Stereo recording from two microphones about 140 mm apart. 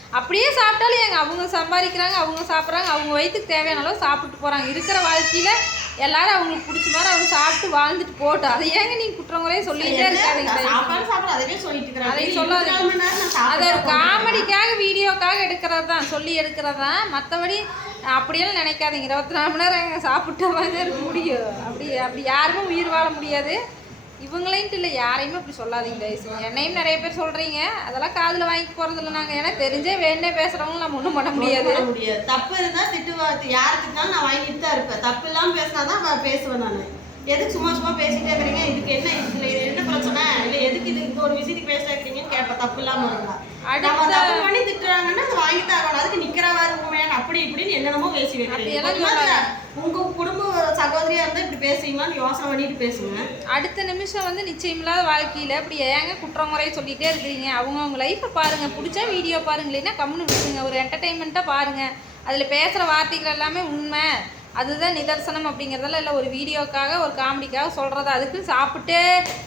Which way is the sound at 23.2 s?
Centre (ahead or behind).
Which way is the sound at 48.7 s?
Centre (ahead or behind).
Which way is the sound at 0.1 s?
Centre (ahead or behind).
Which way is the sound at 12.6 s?
30° right (ahead or behind).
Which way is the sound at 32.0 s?
30° right (ahead or behind).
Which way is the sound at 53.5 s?
Centre (ahead or behind).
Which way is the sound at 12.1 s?
Centre (ahead or behind).